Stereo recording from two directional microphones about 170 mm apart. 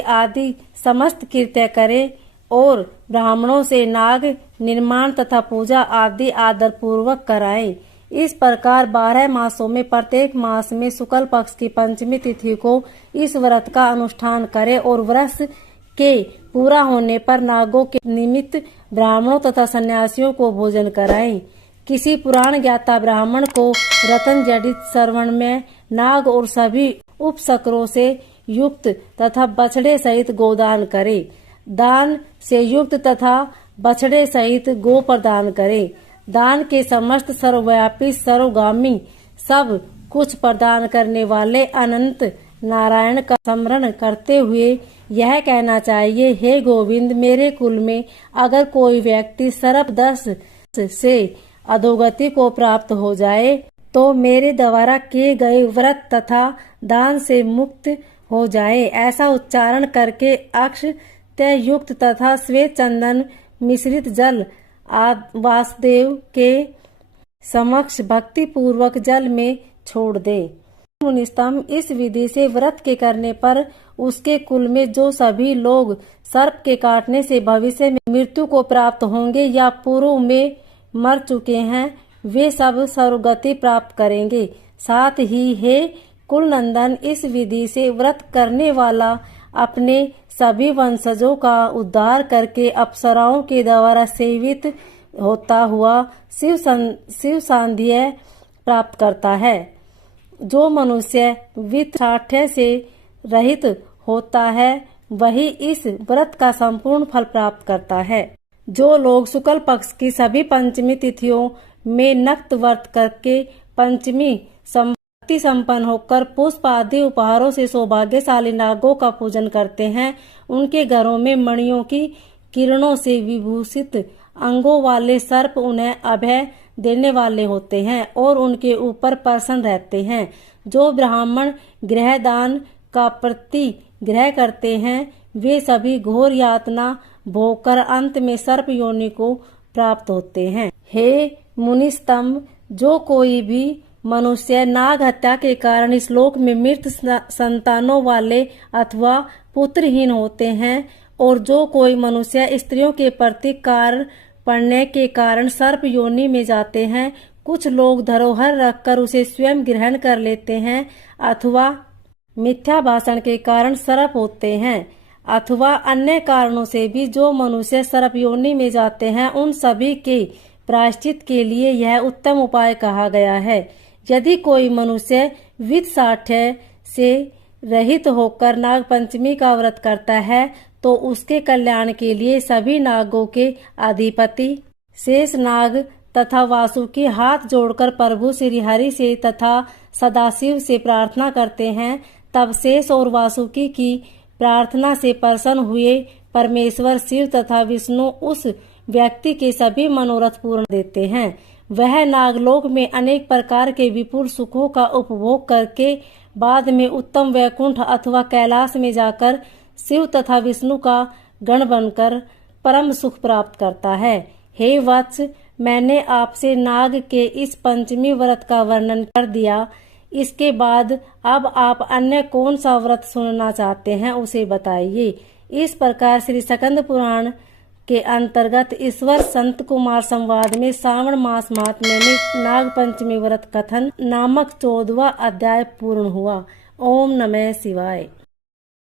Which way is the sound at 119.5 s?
40° right (ahead or behind).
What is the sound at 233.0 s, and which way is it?
A woman's voice, 40° right (ahead or behind).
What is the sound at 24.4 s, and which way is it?
A woman's voice, 30° right (ahead or behind).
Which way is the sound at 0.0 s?
35° right (ahead or behind).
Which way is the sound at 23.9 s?
Centre (ahead or behind).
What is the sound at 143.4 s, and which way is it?
A woman's voice, 30° right (ahead or behind).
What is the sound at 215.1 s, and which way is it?
A woman's voice, 35° right (ahead or behind).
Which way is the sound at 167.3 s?
40° right (ahead or behind).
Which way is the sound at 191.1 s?
35° right (ahead or behind).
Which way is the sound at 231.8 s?
Centre (ahead or behind).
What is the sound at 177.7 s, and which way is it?
A woman's voice, 40° right (ahead or behind).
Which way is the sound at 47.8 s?
30° right (ahead or behind).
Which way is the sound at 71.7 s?
25° right (ahead or behind).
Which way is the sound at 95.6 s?
25° right (ahead or behind).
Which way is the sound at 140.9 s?
30° right (ahead or behind).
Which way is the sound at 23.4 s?
Centre (ahead or behind).